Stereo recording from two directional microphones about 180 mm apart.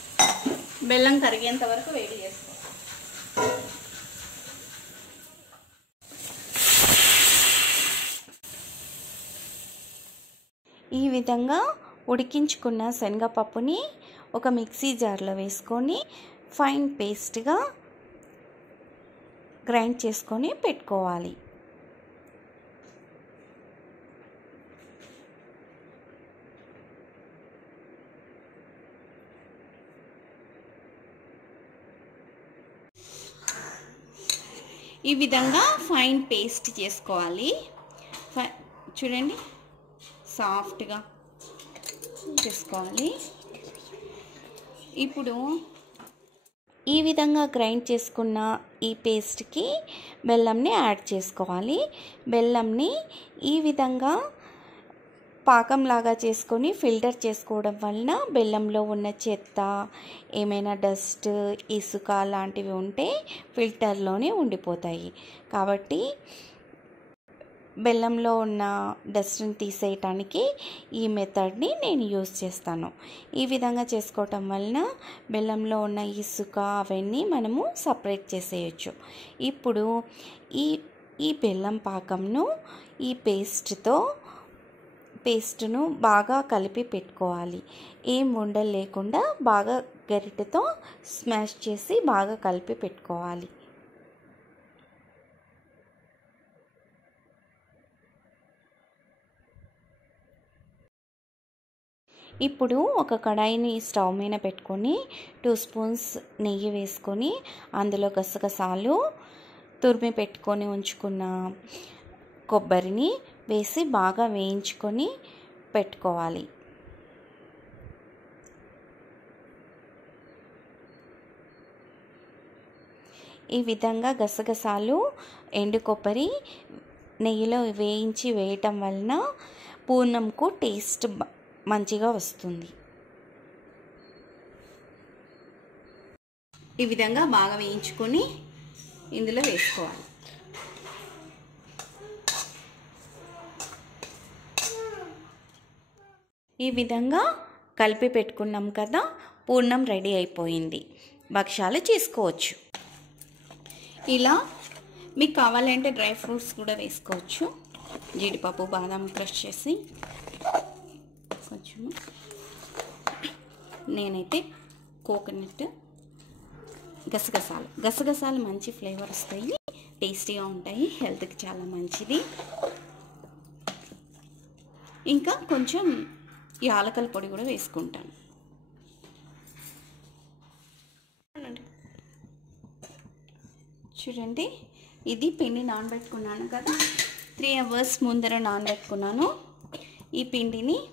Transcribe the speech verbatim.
బెల్లం కరిగేంత వరకు వేడి చేసుకో. ఈ విధంగా ఉడికించుకున్న శనగపప్పుని ఒక మిక్సీ జార్లో వేసుకొని ఫైన్ పేస్ట్గా గ్రైండ్ చేసుకొని పెట్టుకోవాలి. ఈ విధంగా ఫైన్ పేస్ట్ చేసుకోవాలి. చూడండి, సాఫ్ట్గా చేసుకోవాలి. ఇప్పుడు ఈ విధంగా గ్రైండ్ చేసుకున్న ఈ పేస్ట్కి బెల్లంని యాడ్ చేసుకోవాలి. బెల్లంని ఈ విధంగా పాకంలాగా చేసుకొని ఫిల్టర్ చేసుకోవడం వలన బెల్లంలో ఉన్న చెత్త, ఏమైనా డస్ట్, ఇసుక లాంటివి ఉంటే ఫిల్టర్లోనే ఉండిపోతాయి. కాబట్టి బెల్లంలో ఉన్న డస్ట్ని తీసేయటానికి ఈ మెథడ్ని నేను యూజ్ చేస్తాను. ఈ విధంగా చేసుకోవటం వలన బెల్లంలో ఉన్న ఇసుక అవన్నీ మనము సపరేట్ చేసేయచ్చు. ఇప్పుడు ఈ ఈ బెల్లం పాకంను ఈ పేస్ట్తో పేస్ట్ను బాగా కలిపి పెట్టుకోవాలి. ఏం ఉండలు లేకుండా బాగా గరిటెతో స్మాష్ చేసి బాగా కలిపి పెట్టుకోవాలి. ఇప్పుడు ఒక కడాయిని స్టవ్ మీద పెట్టుకొని టూ స్పూన్స్ నెయ్యి వేసుకొని అందులో గసగసాలు, తురిమి పెట్టుకొని ఉంచుకున్న కొబ్బరిని వేసి బాగా వేయించుకొని పెట్టుకోవాలి. ఈ విధంగా గసగసాలు, ఎండు కొబ్బరి నెయ్యిలో వేయించి వేయటం వలన పూర్ణంకు టేస్ట్ మంచిగా వస్తుంది. ఈ విధంగా బాగా వేయించుకొని ఇందులో వేసుకోవాలి. ఈ విధంగా కలిపి పెట్టుకున్నాం కదా, పూర్ణం రెడీ అయిపోయింది. భక్షాలు చేసుకోవచ్చు. ఇలా మీకు కావాలంటే డ్రై ఫ్రూట్స్ కూడా వేసుకోవచ్చు. జీడిపప్పు, బాదం క్రష్ చేసి కొంచెము, నేనైతే కోకోనట్, గసగసాలు గసగసాలు మంచి ఫ్లేవర్ వస్తాయి, టేస్టీగా ఉంటాయి, హెల్త్కి చాలా మంచిది. ఇంకా కొంచెం యాలకల పొడి కూడా వేసుకుంటాను. చూడండి, ఇది పిండి నానబెట్టుకున్నాను కదా, త్రీ అవర్స్ ముందర నానబెట్టుకున్నాను. ఈ పిండిని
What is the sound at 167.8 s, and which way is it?
A woman's voice, 35° left (ahead or behind).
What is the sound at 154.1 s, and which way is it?
Speech, 35° left (ahead or behind).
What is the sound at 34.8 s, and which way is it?
A woman's voice, 35° left (ahead or behind).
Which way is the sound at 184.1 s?
35° left (ahead or behind).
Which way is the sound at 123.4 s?
Centre (ahead or behind).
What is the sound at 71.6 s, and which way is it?
A woman's voice, centre (ahead or behind).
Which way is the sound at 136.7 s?
50° left (ahead or behind).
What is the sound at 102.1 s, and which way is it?
A woman's voice, 10° right (ahead or behind).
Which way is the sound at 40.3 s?
35° left (ahead or behind).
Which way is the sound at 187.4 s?
40° left (ahead or behind).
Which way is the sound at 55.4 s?
Centre (ahead or behind).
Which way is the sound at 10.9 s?
5° right (ahead or behind).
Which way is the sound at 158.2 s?
35° left (ahead or behind).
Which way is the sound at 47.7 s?
5° right (ahead or behind).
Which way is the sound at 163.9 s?
35° left (ahead or behind).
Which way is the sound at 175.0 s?
40° left (ahead or behind).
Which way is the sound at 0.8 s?
65° left (ahead or behind).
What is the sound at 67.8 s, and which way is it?
A woman's voice, centre (ahead or behind).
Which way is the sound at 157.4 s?
20° left (ahead or behind).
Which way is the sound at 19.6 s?
Centre (ahead or behind).